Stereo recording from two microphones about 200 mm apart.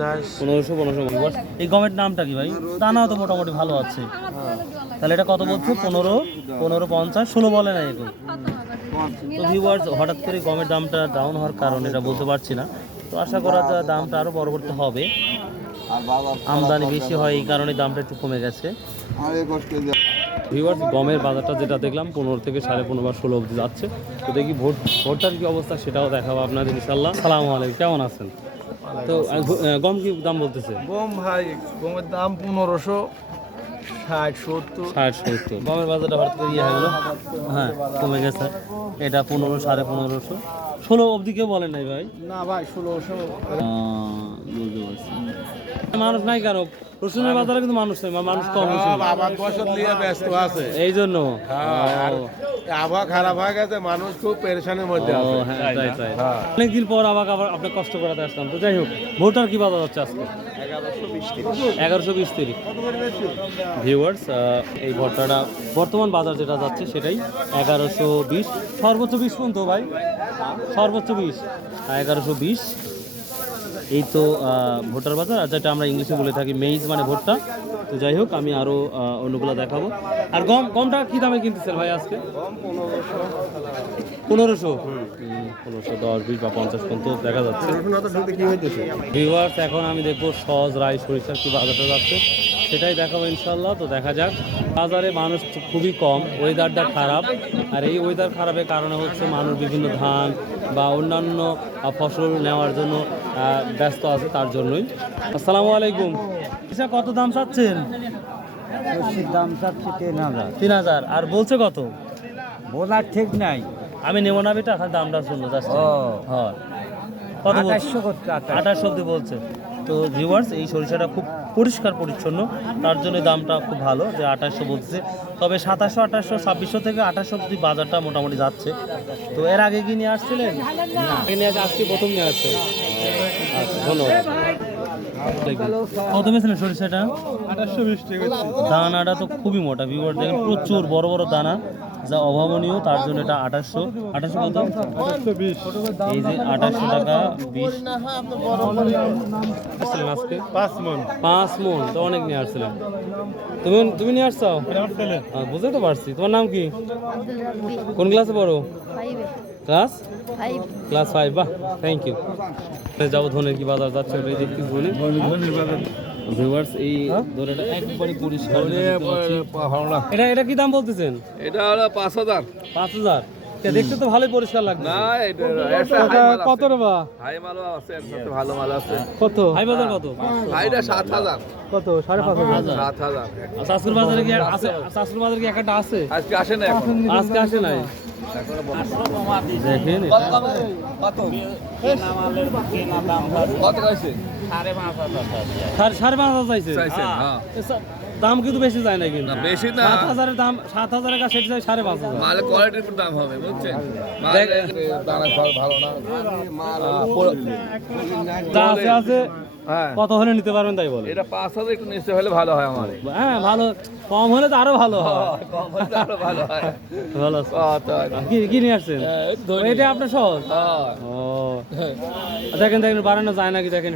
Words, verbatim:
পনেরোশো পনেরোশো এই গমের নামটা কি ভাই? দানাও তো মোটামুটি ভালো আছে, তাহলে এটা কত বলছো? পনেরো পনেরো পঞ্চাশ ষোলো বলে না এখন। তো ভিউয়ার্স, হঠাৎ করে গমের দামটা ডাউন হওয়ার কারণে এটা বলতে পারছি না, তো আশা করা যায় দামটা আরও পরবর্তী হবে। আমদানি বেশি হয় এই কারণে দামটা একটু কমে গেছে। ভিউয়ার্স, গমের বাজারটা যেটা দেখলাম পনেরো থেকে সাড়ে পনেরো বা ষোলো অবধি যাচ্ছে। তো দেখি ভোট ভোটটার কী অবস্থা সেটাও দেখাবো আপনাদের ইনশাল্লাহ। সালামু আলাইকুম, কেমন আছেন? তো গম কি দাম বলতেছে? গম ভাই, গমের দাম পনেরোশো ষাট সত্তর ষাট সত্তর গমের বাজারটা হঠাৎ করে ইয়ে হয়ে গেলো, হ্যাঁ কমে গেছে। এটা পনেরো সাড়ে পনেরোশো ষোলো অবধি কেউ বলেন নাই ভাই? না ভাই, ষোলোশো বুঝতে পারছি। মানুষ নাই কেন? রসুনের বাজারে কিন্তু মানুষ নেই, মানুষ কম, আবার বছর নিয়ে ব্যস্ত আছে এই জন্য। আবহাওয়া খারাপ হয়ে গেছে, মানুষ খুব পেরেশানির মধ্যে আছে। অনেকদিন পর আবার আবার আপনি কষ্ট করাতে আসলাম। তো যাই হোক, ভোটার কি বাজার হচ্ছে আজকে? এগারোশো বিশ তিরিশ ভিউয়ার্স, এই ভোটারটা বর্তমান বাজার যেটা যাচ্ছে সেটাই এগারোশো বিশ, সর্বোচ্চ বিশ পর্যন্ত ভাই, সর্বোচ্চ বিশ, এগারোশো বিশ। এই তো ভোটার বাজার, আর যেটা আমরা ইংলিশে বলে থাকি মেইজ মানে ভোটটা। তো যাই হোক, আমি আরও অন্যগুলো দেখাবো। আর গম গমটা কী দামে কিনতেছেন ভাই আজকে? পনেরোশো পনেরোশো দশ বিশ বা পঞ্চাশ পর্যন্ত দেখা যাচ্ছে। ভিউয়ার্স, এখন আমি দেখবো সজ রাই সরিষার কী বাজারটা যাচ্ছে সেটাই দেখাবো ইনশাল্লাহ। তো দেখা যাক। বাজারে মানুষ খুবই কম, ওয়েদারটা খারাপ, আর এই ওয়েদার খারাপের কারণে হচ্ছে মানুষ বিভিন্ন ধান বা অন্যান্য ফসল নেওয়ার জন্য ব্যস্ত আছে, তার জন্যই। আসসালামু আলাইকুম, কত দাম চাচ্ছেন? দাম চাচ্ছি তিন হাজার তিন হাজার আর বলছে কত? বলার ঠিক নাই, আমি নেব না বেটা, দামটা শুনলো হ্যাঁ কত? আঠাশশো অব্দি বলছে। তো ভিউয়ার্স, এই সরিষাটা খুব পরিষ্কার পরিচ্ছন্ন, তার জন্য দামটা খুব ভালো, যে আঠাশশো বলছে। তবে সাতাশশো আঠাশশো ছাব্বিশশো থেকে আঠাশশো অব্দি বাজারটা মোটামুটি যাচ্ছে। তো এর আগে কি নিয়ে আসছিলেন? আগে নিয়ে আসছে, আজকে প্রথম নিয়ে আসছে। আচ্ছা, ধন্যবাদ। কত পেয়েছিলেন সরিষাটা? আঠাশশো বিশ টাকা। দানাটা তো খুবই মোটা ভিউয়ার্স, দেখেন প্রচুর বড় বড় দানা, যা অভাবনীয়, তার জন্য এটা আঠাশশো আঠাশশো কত? এই যে আঠাশশো টাকা বিশ। আজকে পাঁচ মন পাঁচ মন তো অনেক নিয়ে আসছিলেন। তুমি তুমি নিয়ে আসছো? বুঝতে তো পারছি। তোমার নাম কি? কোন ক্লাসে পড়ো? Class class five. বাহ, থ্যাংক ইউ। যাবো ধনের কি বাজার যাচ্ছে ওটাই দেখতে ধনে ভিউয়ার্স। এই ধনেটা একবারে পরিষ্কার। এটা এটা কি দাম বলতেছেন? এটা হলো পাঁচ হাজার পাঁচ হাজার দেখতে তো ভালোই পরিষ্কার লাগছে। না, এটা কত রে বা? হাই মালও আছে, একসাথে ভালো মাল আছে। কত হাই বাজার? কত হাইটা? সাত হাজার। কত? সাড়ে পাঁচ হাজার সাত হাজার। শাশুর বাজারে কি আছে? শাশুর বাজারে কি একটা আছে? আজকে আসে না, আজকে আসে নাই। দেখেন সাড়ে পাঁচ হাজার চাইছে, দাম কিন্তু বেশি যায় না, কিন্তু বেশি না। সাত হাজারের দাম, সাত হাজারের কাছে চাই সাড়ে পাঁচ হাজার। মালের কোয়ালিটির উপর দাম হবে, বুঝছেন? দানা ভালো না, আছে আছে কত হলে নিতে পারবেন তাই বলে? এটা পাঁচ হাজার একটু নিচে হলে ভালো হয় আমার। হ্যাঁ, ভালো, কম হলে তো আরো ভালো হয়, কম হলে তো আরো ভালো হয়। ভালো কি কি নিয়ে আসছেন? এটা আপনার সহজ। ও দেখেন দেখেন, বাড়ানো যায় নাকি দেখেন।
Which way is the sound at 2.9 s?
25° right (ahead or behind).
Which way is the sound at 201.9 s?
60° right (ahead or behind).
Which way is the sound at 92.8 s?
45° right (ahead or behind).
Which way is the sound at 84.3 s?
25° right (ahead or behind).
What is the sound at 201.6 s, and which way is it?
Speech, 30° right (ahead or behind).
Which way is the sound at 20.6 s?
40° right (ahead or behind).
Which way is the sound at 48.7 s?
5° right (ahead or behind).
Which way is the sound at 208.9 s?
20° right (ahead or behind).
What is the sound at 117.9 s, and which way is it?
Speech, 20° right (ahead or behind).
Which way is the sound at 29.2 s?
55° right (ahead or behind).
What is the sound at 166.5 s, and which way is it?
A man's voice, 25° right (ahead or behind).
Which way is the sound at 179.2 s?
35° right (ahead or behind).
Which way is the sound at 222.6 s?
25° right (ahead or behind).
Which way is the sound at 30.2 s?
40° right (ahead or behind).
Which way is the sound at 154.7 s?
35° left (ahead or behind).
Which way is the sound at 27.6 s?
40° right (ahead or behind).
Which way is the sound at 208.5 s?
30° right (ahead or behind).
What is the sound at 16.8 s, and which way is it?
Speech, 20° right (ahead or behind).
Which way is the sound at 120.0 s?
30° right (ahead or behind).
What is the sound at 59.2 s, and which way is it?
Speech, 20° right (ahead or behind).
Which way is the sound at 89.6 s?
25° right (ahead or behind).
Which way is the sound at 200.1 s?
30° right (ahead or behind).